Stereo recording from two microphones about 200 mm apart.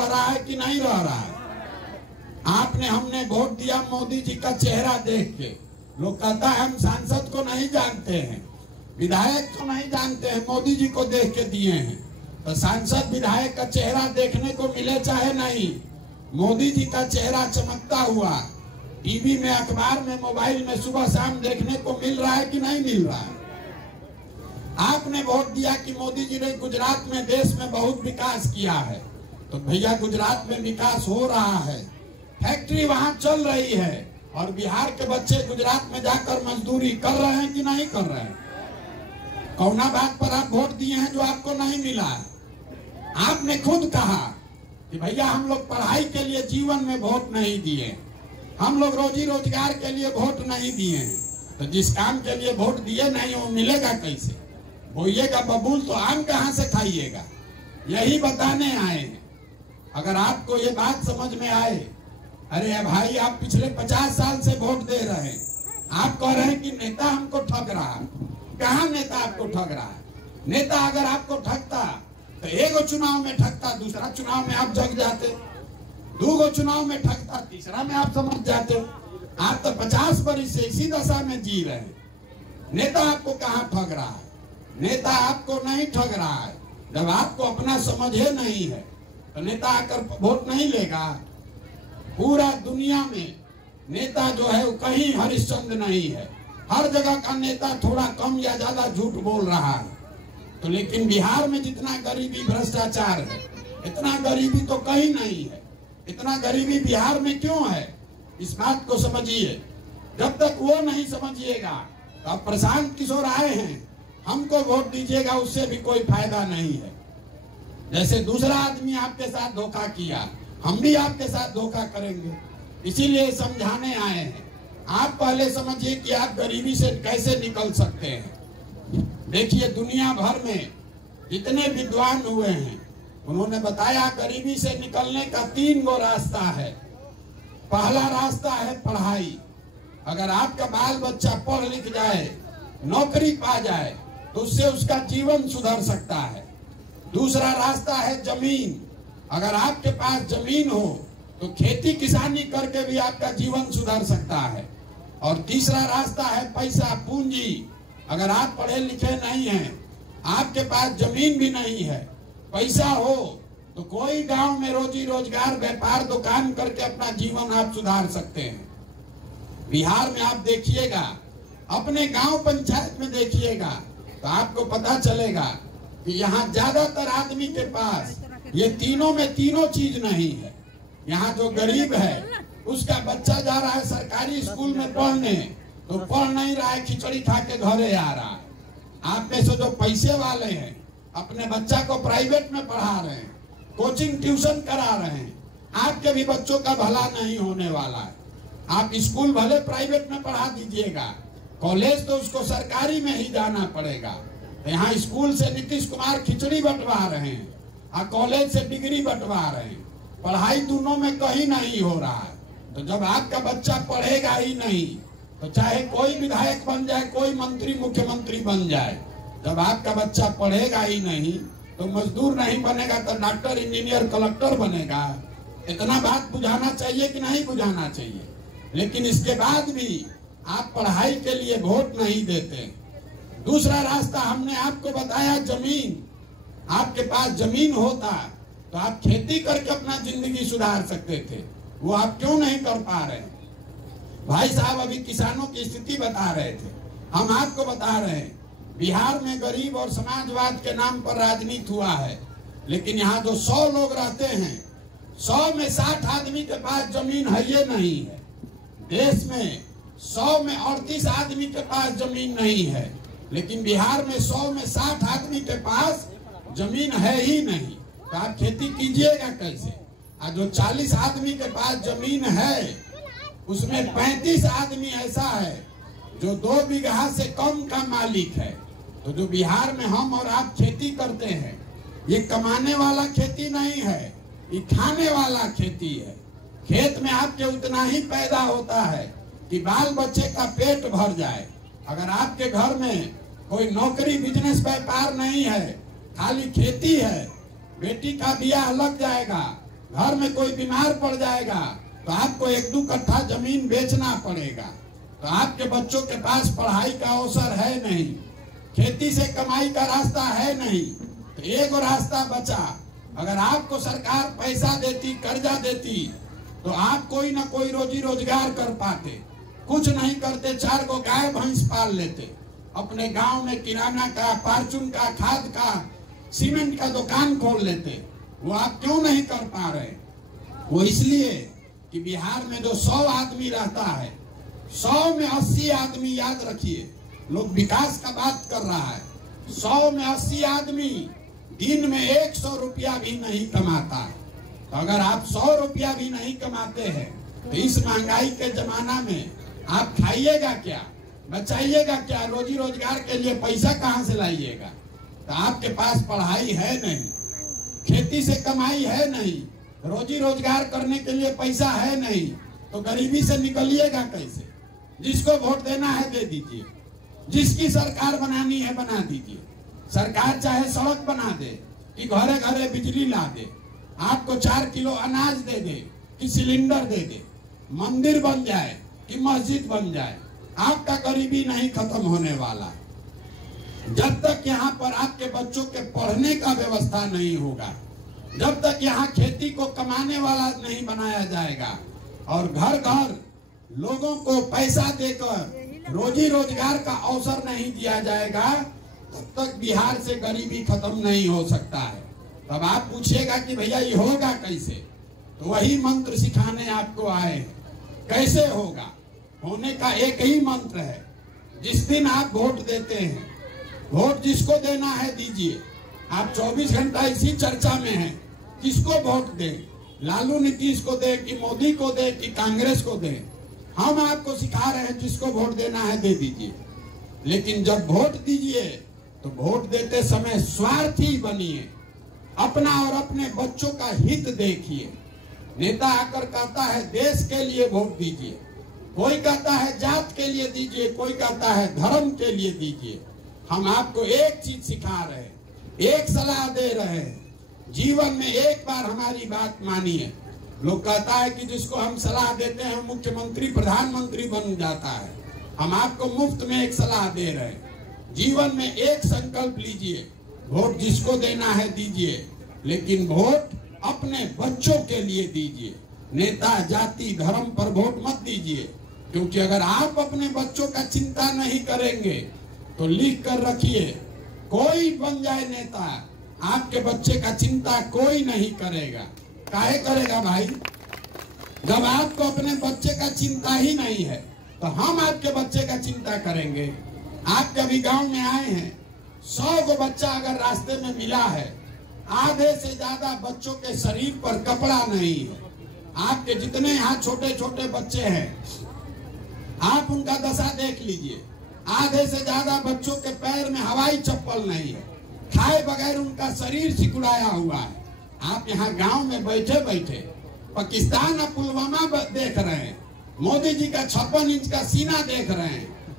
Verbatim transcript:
रहा है कि नहीं रह रहा है? आपने हमने वोट दिया मोदी जी का चेहरा देख के। लोग कहता है हम सांसद को नहीं जानते हैं, विधायक को नहीं जानते हैं, मोदी जी को देख के दिए हैं। तो सांसद विधायक का चेहरा देखने को मिले चाहे नहीं, मोदी जी का चेहरा चमकता हुआ टीवी में, अखबार में, मोबाइल में सुबह शाम देखने को मिल रहा है कि नहीं मिल रहा है? आपने वोट दिया कि मोदी जी ने गुजरात में, देश में बहुत विकास किया है। तो भैया गुजरात में विकास हो रहा है, फैक्ट्री वहां चल रही है, और बिहार के बच्चे गुजरात में जाकर मजदूरी कर रहे हैं कि नहीं कर रहे हैं? कौना बात पर आप वोट दिए हैं जो आपको नहीं मिला है? आपने खुद कहा कि भैया हम लोग पढ़ाई के लिए जीवन में वोट नहीं दिए, हम लोग रोजी रोजगार के लिए वोट नहीं दिए हैं। तो जिस काम के लिए वोट दिए नहीं वो मिलेगा कैसे? बोइएगा बबूल तो आम कहां से खाइएगा? यही बताने आए हैं। अगर आपको ये बात समझ में आए, अरे भाई आप पिछले पचास साल से वोट दे रहे हैं, आप कह रहे हैं कि नेता हमको ठग रहा है। कहाँ नेता आपको ठग रहा है? नेता अगर आपको ठगता तो एक चुनाव में ठगता, दूसरा चुनाव में आप जग जाते, दो चुनाव में ठगता, तीसरा में आप समझ जाते। आप तो पचास बरिस से इसी दशा में जी रहे हैं। नेता आपको कहाँ ठग रहा है? नेता आपको नहीं ठग रहा है। जब आपको अपना समझे नहीं है तो नेता आकर वोट नहीं लेगा। पूरा दुनिया में नेता जो है वो कहीं हरिश्चंद्र नहीं है, हर जगह का नेता थोड़ा कम या ज्यादा झूठ बोल रहा है। तो लेकिन बिहार में जितना गरीबी भ्रष्टाचार है, इतना गरीबी तो कहीं नहीं है। इतना गरीबी बिहार में क्यों है? इस बात को समझिए। जब तक वो नहीं समझिएगा तो अब प्रशांत किशोर आए हैं, हमको वोट दीजिएगा, उससे भी कोई फायदा नहीं है। जैसे दूसरा आदमी आपके साथ धोखा किया, हम भी आपके साथ धोखा करेंगे। इसीलिए समझाने आए हैं। आप पहले समझिए कि आप गरीबी से कैसे निकल सकते हैं। देखिए दुनिया भर में जितने विद्वान हुए हैं उन्होंने बताया गरीबी से निकलने का तीन गो रास्ता है। पहला रास्ता है पढ़ाई। अगर आपका बाल बच्चा पढ़ लिख जाए, नौकरी पा जाए तो उससे उसका जीवन सुधर सकता है। दूसरा रास्ता है जमीन। अगर आपके पास जमीन हो तो खेती किसानी करके भी आपका जीवन सुधर सकता है। और तीसरा रास्ता है पैसा, पूंजी। अगर आप पढ़े लिखे नहीं हैं, आपके पास जमीन भी नहीं है, पैसा हो तो कोई गांव में रोजी रोजगार, व्यापार, दुकान करके अपना जीवन आप सुधार सकते हैं। बिहार में आप देखिएगा, अपने गांव पंचायत में देखिएगा तो आपको पता चलेगा कि यहाँ ज्यादातर आदमी के पास ये तीनों में तीनों चीज नहीं है। यहाँ जो गरीब है उसका बच्चा जा रहा है सरकारी स्कूल में पढ़ने तो पढ़ नहीं रहा है, खिचड़ी खा के घरे आ रहा है। आप में से जो पैसे वाले हैं अपने बच्चा को प्राइवेट में पढ़ा रहे हैं, कोचिंग ट्यूशन करा रहे हैं, आपके भी बच्चों का भला नहीं होने वाला है। आप स्कूल भले प्राइवेट में पढ़ा दीजिएगा, कॉलेज तो उसको सरकारी में ही जाना पड़ेगा। यहाँ स्कूल से नीतीश कुमार खिचड़ी बंटवा रहे हैं और कॉलेज से डिग्री बंटवा रहे हैं। पढ़ाई दोनों में कहीं नहीं हो रहा है। तो जब आपका बच्चा पढ़ेगा ही नहीं तो चाहे कोई विधायक बन जाए, कोई मंत्री, मुख्यमंत्री बन जाए, जब आपका बच्चा पढ़ेगा ही नहीं तो मजदूर नहीं बनेगा तो डॉक्टर, इंजीनियर, कलेक्टर बनेगा। इतना बात बुझाना चाहिए कि नहीं बुझाना चाहिए? लेकिन इसके बाद भी आप पढ़ाई के लिए वोट नहीं देते। दूसरा रास्ता हमने आपको बताया जमीन। आपके पास जमीन होता तो आप खेती करके अपना जिंदगी सुधार सकते थे, वो आप क्यों नहीं कर पा रहे? भाई साहब अभी किसानों की स्थिति बता रहे थे, हम आपको बता रहे हैं बिहार में गरीब और समाजवाद के नाम पर राजनीति हुआ है। लेकिन यहाँ जो सौ लोग रहते हैं, सौ में साठ आदमी के पास जमीन है ये नहीं है। देश में सौ में अड़तीस आदमी के पास जमीन नहीं है, लेकिन बिहार में सौ में साठ आदमी के पास जमीन है ही नहीं तो आप खेती कीजिएगा कैसे? और जो चालीस आदमी के पास जमीन है उसमें पैंतीस आदमी ऐसा है जो दो बीघा से कम का मालिक है। तो जो बिहार में हम और आप खेती करते हैं ये कमाने वाला खेती नहीं है, ये खाने वाला खेती है। खेत में आपके उतना ही पैदा होता है कि बाल बच्चे का पेट भर जाए। अगर आपके घर में कोई नौकरी बिजनेस व्यापार नहीं है, खाली खेती है, बेटी का ब्याह लग जाएगा, घर में कोई बीमार पड़ जाएगा तो आपको एक दो कट्ठा जमीन बेचना पड़ेगा। तो आपके बच्चों के पास पढ़ाई का अवसर है नहीं, खेती से कमाई का रास्ता है नहीं, तो एक रास्ता बचा। अगर आपको सरकार पैसा देती, कर्जा देती तो आप कोई ना कोई रोजी रोजगार कर पाते। कुछ नहीं करते, चार गो गाय भैंस पाल लेते, अपने गांव में किराना का, फार्चून का, खाद का, सीमेंट का दुकान खोल लेते। वो आप क्यों नहीं कर पा रहे? वो इसलिए कि बिहार में जो सौ आदमी रहता है, सौ में अस्सी आदमी, याद रखिए, लोग विकास का बात कर रहा है, सौ में अस्सी आदमी दिन में एक सौ रुपया भी नहीं कमाता है। तो अगर आप सौ रुपया भी नहीं कमाते हैं तो इस महंगाई के जमाना में आप खाइएगा क्या, बचाइएगा क्या, रोजी रोजगार के लिए पैसा कहाँ से लाइएगा? तो आपके पास पढ़ाई है नहीं, खेती से कमाई है नहीं, रोजी रोजगार करने के लिए पैसा है नहीं, तो गरीबी से निकलिएगा कैसे? जिसको वोट देना है दे दीजिए, जिसकी सरकार बनानी है बना दीजिए। सरकार चाहे सड़क बना दे कि घरे घरे बिजली ला दे, आपको चार किलो अनाज दे दे कि सिलेंडर दे दे, मंदिर बन जाए कि मस्जिद बन जाए, आपका गरीबी नहीं खत्म होने वाला। जब तक यहाँ पर आपके बच्चों के पढ़ने का व्यवस्था नहीं होगा, जब तक यहाँ खेती को कमाने वाला नहीं बनाया जाएगा और घर घर लोगों को पैसा देकर रोजी रोजगार का अवसर नहीं दिया जाएगा, तब तक बिहार से गरीबी खत्म नहीं हो सकता है। तब आप पूछिएगा कि भैया ये होगा कैसे? तो वही मंत्र सिखाने आपको आए हैं। कैसे होगा? होने का एक ही मंत्र है। जिस दिन आप वोट देते हैं, वोट जिसको देना है दीजिए। आप चौबीस घंटा इसी चर्चा में हैं, किसको वोट दें, लालू नीतीश को दे कि मोदी को दे कि कांग्रेस को दे। हम आपको सिखा रहे हैं जिसको वोट देना है दे दीजिए, लेकिन जब वोट दीजिए तो वोट देते समय स्वार्थी बनिए, अपना और अपने बच्चों का हित देखिए। नेता आकर कहता है देश के लिए वोट दीजिए, कोई कहता है जात के लिए दीजिए, कोई कहता है धर्म के लिए दीजिए। हम आपको एक चीज सिखा रहे हैं, एक सलाह दे रहे हैं, जीवन में एक बार हमारी बात मानिए। लोग कहता है कि जिसको हम सलाह देते हैं मुख्यमंत्री प्रधानमंत्री बन जाता है। हम आपको मुफ्त में एक सलाह दे रहे हैं, जीवन में एक संकल्प लीजिए, वोट जिसको देना है दीजिए, लेकिन वोट अपने बच्चों के लिए दीजिए। नेता जाति धर्म पर वोट मत दीजिए, क्योंकि अगर आप अपने बच्चों का चिंता नहीं करेंगे तो लिख कर रखिए, कोई बन जाए नेता, आपके बच्चे का चिंता कोई नहीं करेगा। काहे करेगा भाई? जब आपको अपने बच्चे का चिंता ही नहीं है तो हम आपके बच्चे का चिंता करेंगे। आप कभी गांव में आए हैं, सौ को बच्चा अगर रास्ते में मिला है, आधे से ज्यादा बच्चों के शरीर पर कपड़ा नहीं है। आपके जितने यहाँ छोटे छोटे बच्चे हैं, आप उनका दशा देख लीजिए। आधे से ज्यादा बच्चों के पैर में हवाई चप्पल नहीं है, खाए बगैर उनका शरीर सिकुड़ाया हुआ है। आप यहाँ गांव में बैठे बैठे पाकिस्तान और पुलवामा देख रहे हैं, मोदी जी का छप्पन इंच का सीना देख रहे हैं,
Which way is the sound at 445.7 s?
30° left (ahead or behind).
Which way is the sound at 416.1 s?
30° left (ahead or behind).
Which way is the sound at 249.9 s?
Centre (ahead or behind).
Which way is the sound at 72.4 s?
30° left (ahead or behind).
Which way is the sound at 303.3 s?
30° left (ahead or behind).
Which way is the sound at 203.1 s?
30° left (ahead or behind).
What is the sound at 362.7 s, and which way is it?
A man's voice, 30° left (ahead or behind).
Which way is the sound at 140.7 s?
30° left (ahead or behind).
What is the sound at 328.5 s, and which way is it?
A man's voice, 30° left (ahead or behind).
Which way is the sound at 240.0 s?
30° left (ahead or behind).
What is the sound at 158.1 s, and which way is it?
A man's voice, 30° left (ahead or behind).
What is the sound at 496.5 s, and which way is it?
A man's voice, 30° left (ahead or behind).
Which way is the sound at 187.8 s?
30° left (ahead or behind).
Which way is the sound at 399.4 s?
30° left (ahead or behind).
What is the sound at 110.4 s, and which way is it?
Speech, 30° left (ahead or behind).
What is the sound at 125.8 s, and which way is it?
Speech, 30° left (ahead or behind).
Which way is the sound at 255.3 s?
30° left (ahead or behind).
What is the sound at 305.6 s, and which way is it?
Speech, 30° left (ahead or behind).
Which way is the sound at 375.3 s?
30° left (ahead or behind).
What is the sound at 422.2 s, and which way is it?
A man's voice, 30° left (ahead or behind).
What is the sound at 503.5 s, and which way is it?
A man's voice, 30° left (ahead or behind).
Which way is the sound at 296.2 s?
30° left (ahead or behind).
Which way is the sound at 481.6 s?
30° left (ahead or behind).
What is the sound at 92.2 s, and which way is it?
A man's voice, 30° left (ahead or behind).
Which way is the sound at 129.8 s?
30° left (ahead or behind).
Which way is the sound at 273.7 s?
30° left (ahead or behind).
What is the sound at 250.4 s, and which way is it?
A man's voice, 30° left (ahead or behind).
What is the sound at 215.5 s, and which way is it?
A man's voice, 30° left (ahead or behind).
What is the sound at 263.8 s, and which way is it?
A man's voice, 30° left (ahead or behind).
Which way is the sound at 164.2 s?
30° left (ahead or behind).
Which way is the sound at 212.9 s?
30° left (ahead or behind).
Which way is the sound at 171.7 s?
30° left (ahead or behind).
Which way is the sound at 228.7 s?
30° left (ahead or behind).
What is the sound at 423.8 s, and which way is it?
Speech, 30° left (ahead or behind).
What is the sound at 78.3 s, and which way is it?
A man's voice, 30° left (ahead or behind).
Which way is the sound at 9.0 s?
30° left (ahead or behind).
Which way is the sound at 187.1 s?
30° left (ahead or behind).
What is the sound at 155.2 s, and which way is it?
A man's voice, 30° left (ahead or behind).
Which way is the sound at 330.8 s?
30° left (ahead or behind).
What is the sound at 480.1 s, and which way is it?
Speech, 30° left (ahead or behind).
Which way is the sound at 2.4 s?
30° left (ahead or behind).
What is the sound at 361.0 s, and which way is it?
A man's voice, 30° left (ahead or behind).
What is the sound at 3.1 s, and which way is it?
Music, 30° left (ahead or behind).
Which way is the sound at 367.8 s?
30° left (ahead or behind).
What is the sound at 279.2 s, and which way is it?
A man's voice, 30° left (ahead or behind).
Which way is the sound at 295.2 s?
30° left (ahead or behind).